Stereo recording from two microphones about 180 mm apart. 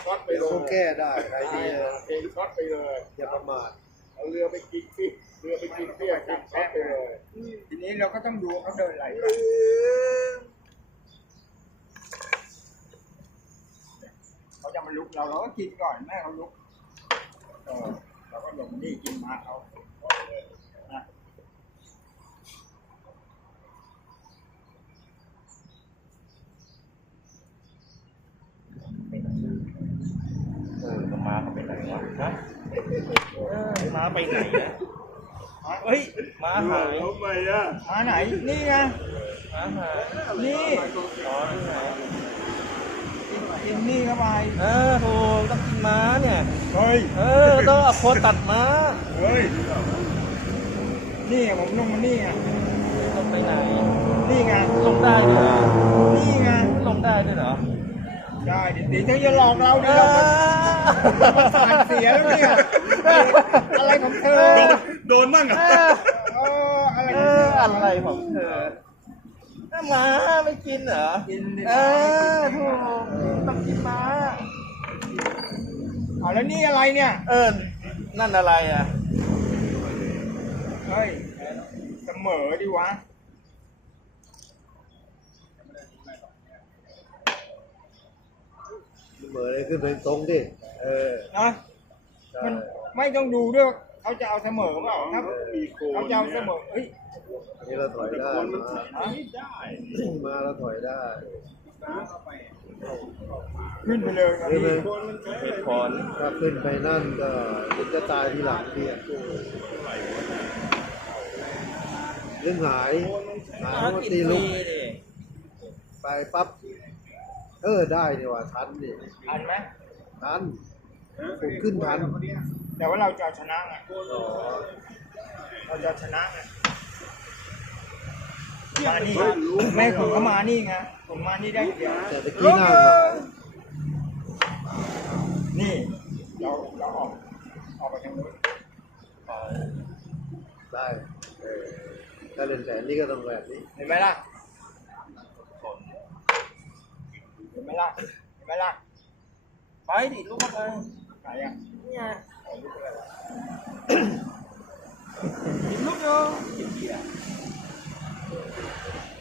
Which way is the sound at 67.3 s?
25° right (ahead or behind).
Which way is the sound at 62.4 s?
60° right (ahead or behind).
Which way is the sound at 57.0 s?
25° right (ahead or behind).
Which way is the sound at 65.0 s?
60° right (ahead or behind).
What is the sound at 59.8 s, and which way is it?
Speech, 25° right (ahead or behind).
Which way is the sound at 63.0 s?
25° right (ahead or behind).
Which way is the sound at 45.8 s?
25° right (ahead or behind).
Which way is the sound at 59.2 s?
45° left (ahead or behind).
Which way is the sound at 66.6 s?
50° left (ahead or behind).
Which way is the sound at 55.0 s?
25° right (ahead or behind).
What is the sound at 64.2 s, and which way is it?
A man's voice, 50° left (ahead or behind).